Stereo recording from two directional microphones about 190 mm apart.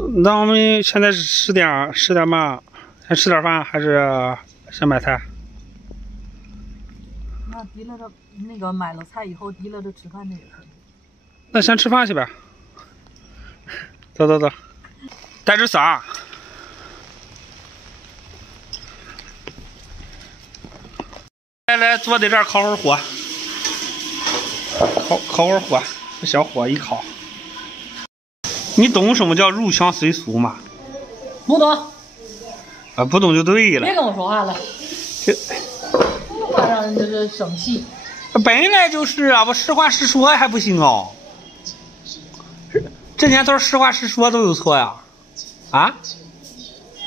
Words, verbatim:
那我们现在是十点十点半，先吃点饭还是先买菜？那提了的，那个买了菜以后提了的吃饭的也可以。那先吃饭去呗。走走走，带只伞。来来，坐在这儿烤会儿火，烤烤会儿火，这小火一烤。你懂什么叫入乡随俗吗？不懂。啊，不懂就对了。别跟我说话了。这说话让人就是生气。本来就是啊，我实话实说还不行哦。这年头实话实说都有错呀，啊？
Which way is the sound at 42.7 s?
15° left (ahead or behind).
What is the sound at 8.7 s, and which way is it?
Speech, 10° left (ahead or behind).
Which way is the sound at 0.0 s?
10° left (ahead or behind).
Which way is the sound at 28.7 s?
5° left (ahead or behind).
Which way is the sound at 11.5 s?
15° left (ahead or behind).